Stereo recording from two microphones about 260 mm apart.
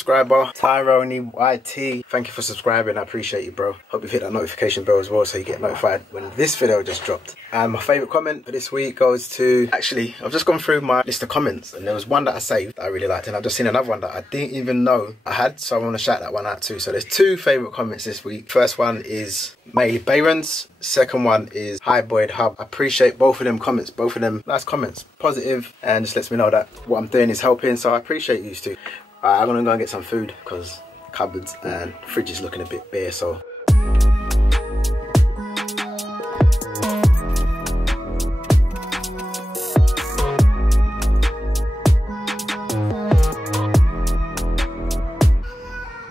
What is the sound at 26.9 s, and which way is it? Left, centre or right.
Speech, centre.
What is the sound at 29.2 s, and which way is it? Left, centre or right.
Speech, centre.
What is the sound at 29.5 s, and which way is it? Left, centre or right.
Speech, left.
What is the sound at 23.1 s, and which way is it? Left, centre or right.
Speech, centre.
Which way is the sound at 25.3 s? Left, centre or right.
Left.